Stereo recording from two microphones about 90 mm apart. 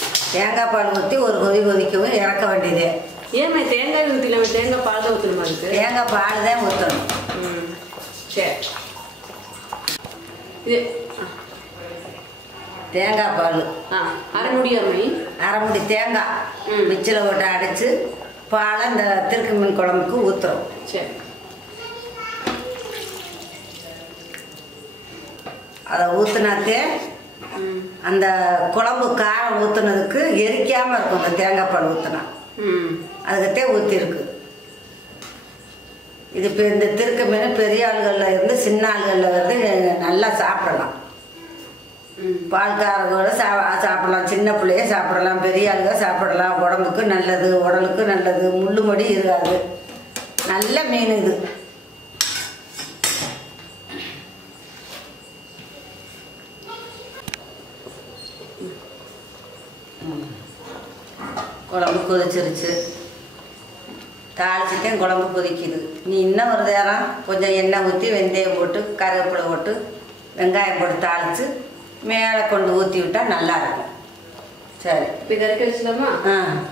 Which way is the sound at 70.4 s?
15° right (ahead or behind).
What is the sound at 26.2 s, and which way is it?
Speech, 10° right (ahead or behind).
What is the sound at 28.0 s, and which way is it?
Speech, 15° right (ahead or behind).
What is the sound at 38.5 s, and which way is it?
Speech, 15° right (ahead or behind).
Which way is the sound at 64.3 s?
10° right (ahead or behind).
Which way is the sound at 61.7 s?
10° right (ahead or behind).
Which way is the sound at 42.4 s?
15° right (ahead or behind).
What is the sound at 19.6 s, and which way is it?
Speech, 15° right (ahead or behind).